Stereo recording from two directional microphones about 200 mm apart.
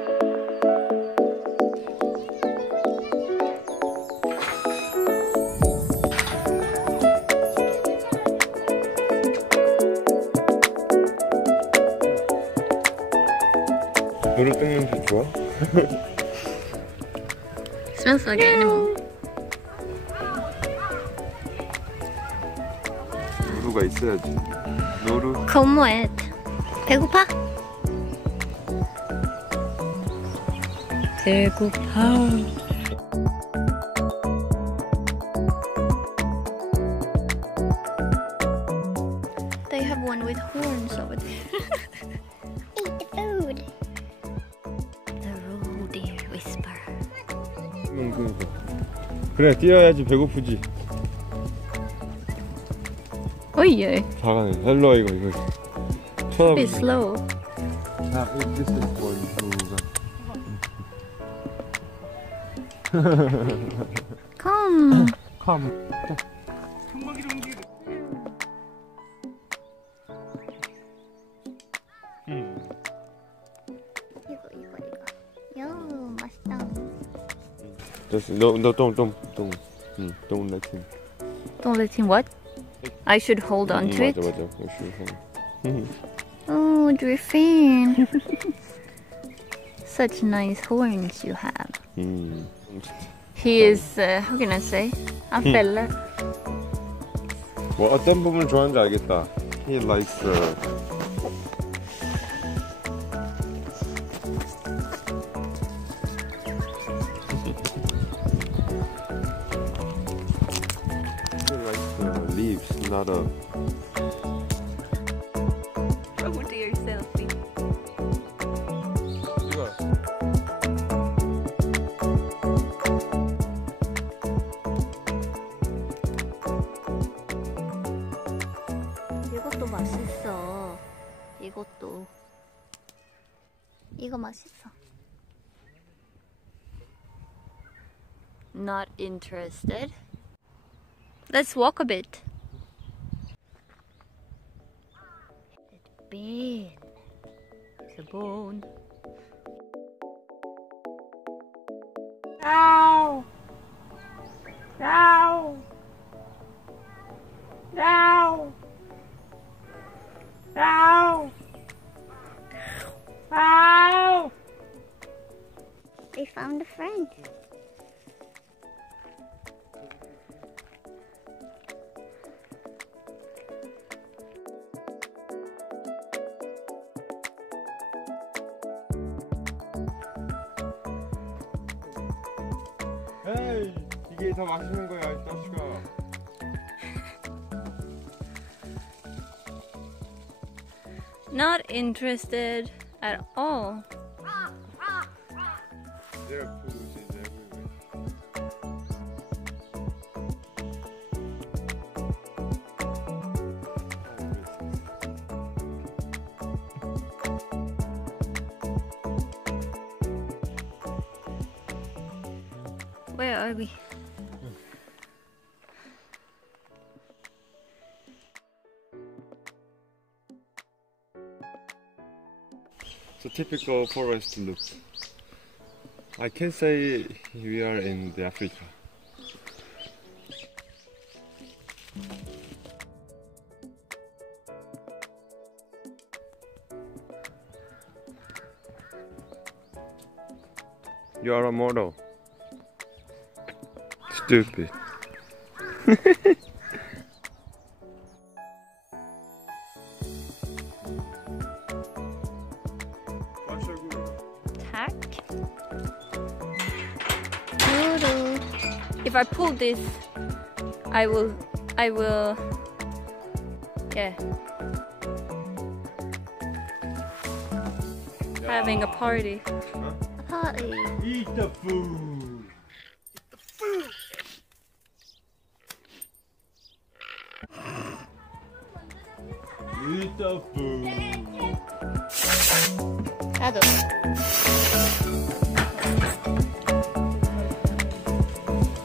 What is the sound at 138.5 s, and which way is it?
Speech, centre (ahead or behind).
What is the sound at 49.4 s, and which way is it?
Speech, 45° right (ahead or behind).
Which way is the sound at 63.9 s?
Centre (ahead or behind).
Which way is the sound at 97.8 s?
45° left (ahead or behind).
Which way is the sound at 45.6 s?
Centre (ahead or behind).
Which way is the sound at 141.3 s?
Centre (ahead or behind).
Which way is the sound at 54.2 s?
35° right (ahead or behind).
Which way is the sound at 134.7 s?
5° left (ahead or behind).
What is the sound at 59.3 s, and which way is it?
Music, centre (ahead or behind).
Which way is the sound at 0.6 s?
Centre (ahead or behind).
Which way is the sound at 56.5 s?
5° right (ahead or behind).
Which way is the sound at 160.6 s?
10° left (ahead or behind).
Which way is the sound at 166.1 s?
Centre (ahead or behind).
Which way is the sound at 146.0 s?
5° right (ahead or behind).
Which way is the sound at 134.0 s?
20° left (ahead or behind).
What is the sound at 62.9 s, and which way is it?
Speech, 15° right (ahead or behind).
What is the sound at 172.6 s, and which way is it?
Music, centre (ahead or behind).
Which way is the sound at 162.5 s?
10° left (ahead or behind).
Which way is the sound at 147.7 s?
Centre (ahead or behind).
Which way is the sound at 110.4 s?
15° left (ahead or behind).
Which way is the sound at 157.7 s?
10° left (ahead or behind).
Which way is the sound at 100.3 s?
25° left (ahead or behind).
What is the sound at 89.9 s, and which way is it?
Speech, centre (ahead or behind).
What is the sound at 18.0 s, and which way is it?
Speech, centre (ahead or behind).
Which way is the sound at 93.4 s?
Centre (ahead or behind).